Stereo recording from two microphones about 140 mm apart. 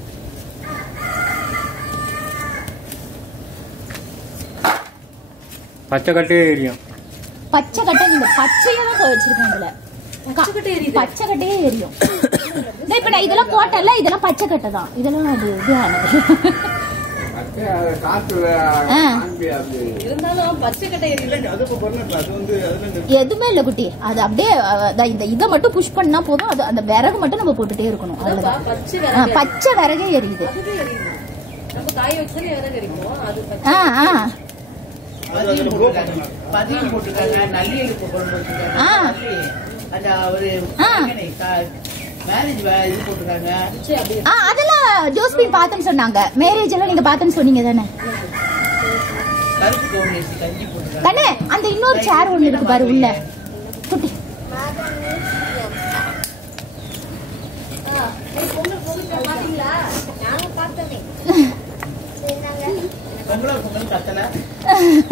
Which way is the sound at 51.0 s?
25° right (ahead or behind).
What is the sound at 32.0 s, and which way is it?
Speech, 90° left.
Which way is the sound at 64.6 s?
25° right (ahead or behind).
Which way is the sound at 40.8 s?
35° right (ahead or behind).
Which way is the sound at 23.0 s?
30° right (ahead or behind).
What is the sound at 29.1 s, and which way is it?
Speech, 25° right (ahead or behind).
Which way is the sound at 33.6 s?
25° right (ahead or behind).